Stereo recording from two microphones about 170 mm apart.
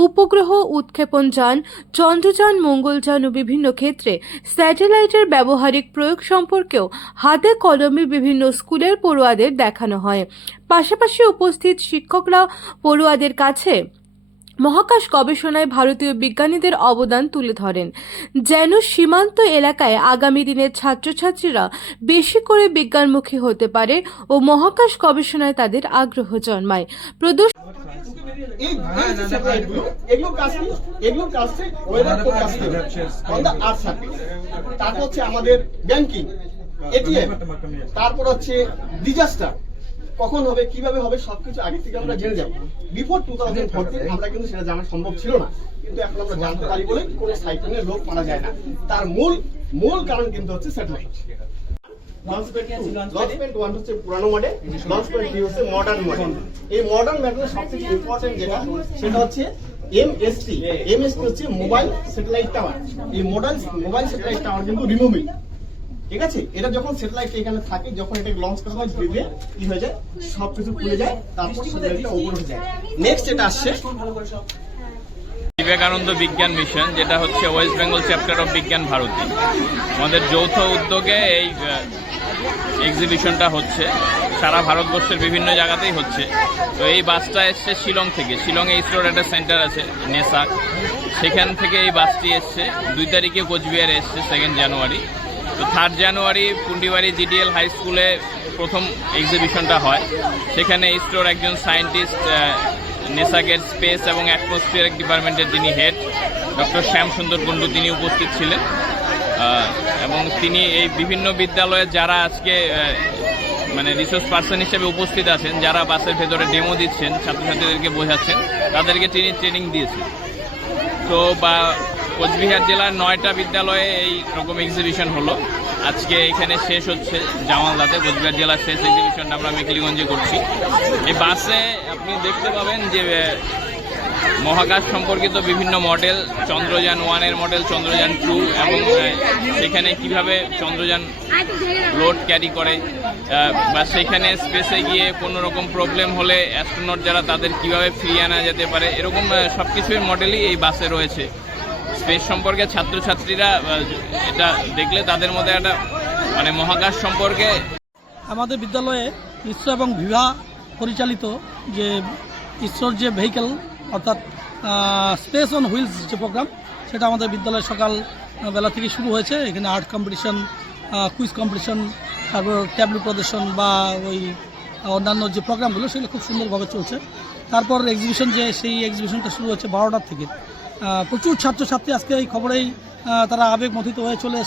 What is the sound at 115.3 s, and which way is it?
A man's voice, centre (ahead or behind).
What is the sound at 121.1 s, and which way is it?
A man's voice, 5° right (ahead or behind).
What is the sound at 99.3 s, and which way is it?
Speech, 5° left (ahead or behind).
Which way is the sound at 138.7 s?
Centre (ahead or behind).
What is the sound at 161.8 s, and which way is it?
Speech, centre (ahead or behind).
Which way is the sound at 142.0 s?
5° right (ahead or behind).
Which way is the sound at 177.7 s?
Centre (ahead or behind).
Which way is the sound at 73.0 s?
Centre (ahead or behind).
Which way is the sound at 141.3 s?
60° right (ahead or behind).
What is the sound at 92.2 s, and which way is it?
Speech, 5° left (ahead or behind).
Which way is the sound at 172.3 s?
5° left (ahead or behind).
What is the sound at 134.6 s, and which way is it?
A man's voice, 5° left (ahead or behind).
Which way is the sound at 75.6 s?
Centre (ahead or behind).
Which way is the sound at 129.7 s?
Centre (ahead or behind).